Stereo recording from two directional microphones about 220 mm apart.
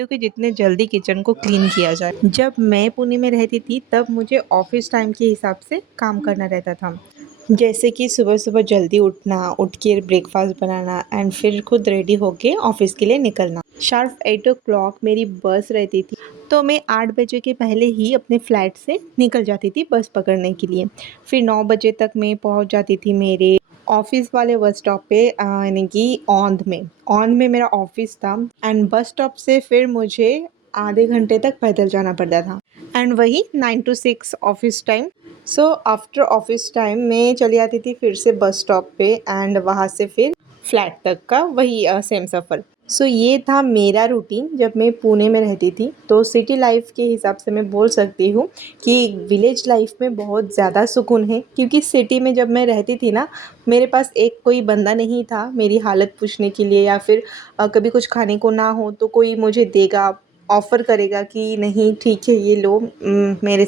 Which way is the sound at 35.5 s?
20° right (ahead or behind).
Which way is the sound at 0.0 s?
40° right (ahead or behind).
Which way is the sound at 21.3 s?
40° right (ahead or behind).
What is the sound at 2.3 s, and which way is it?
Speech, 50° right (ahead or behind).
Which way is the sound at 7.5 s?
35° right (ahead or behind).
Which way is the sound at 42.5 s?
20° right (ahead or behind).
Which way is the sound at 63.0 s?
Centre (ahead or behind).